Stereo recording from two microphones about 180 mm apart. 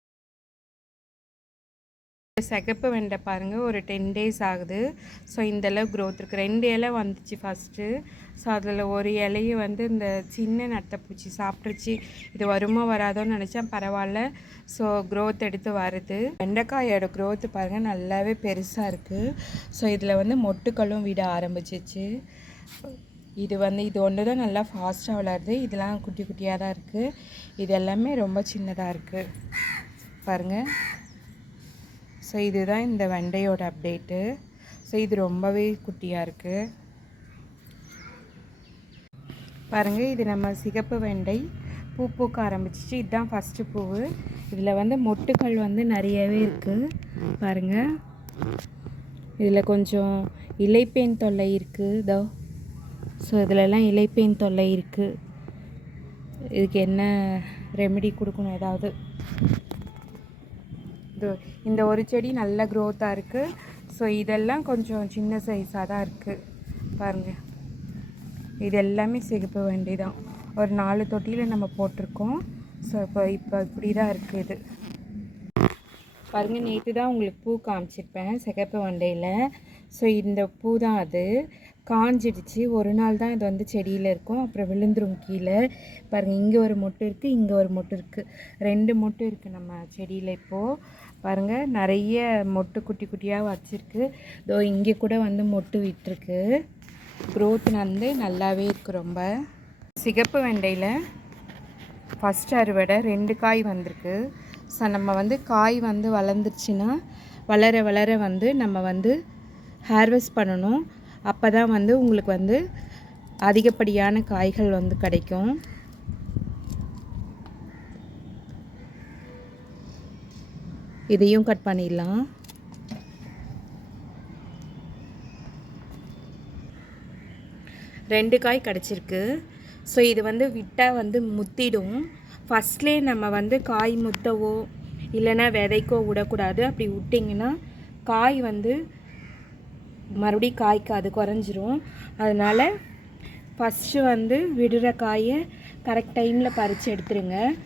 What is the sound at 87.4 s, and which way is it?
A woman's voice, 10° right (ahead or behind).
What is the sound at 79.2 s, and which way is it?
Speech, 10° right (ahead or behind).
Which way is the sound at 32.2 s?
Centre (ahead or behind).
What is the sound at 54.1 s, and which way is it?
A woman's voice, 35° right (ahead or behind).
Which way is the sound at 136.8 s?
5° left (ahead or behind).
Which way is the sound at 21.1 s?
Centre (ahead or behind).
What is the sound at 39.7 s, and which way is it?
A woman's voice, centre (ahead or behind).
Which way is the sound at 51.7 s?
5° right (ahead or behind).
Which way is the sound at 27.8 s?
10° left (ahead or behind).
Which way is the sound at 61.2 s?
Centre (ahead or behind).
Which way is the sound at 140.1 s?
5° right (ahead or behind).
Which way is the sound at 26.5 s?
10° right (ahead or behind).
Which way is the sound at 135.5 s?
5° left (ahead or behind).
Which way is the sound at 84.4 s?
5° right (ahead or behind).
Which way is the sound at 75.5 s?
90° left.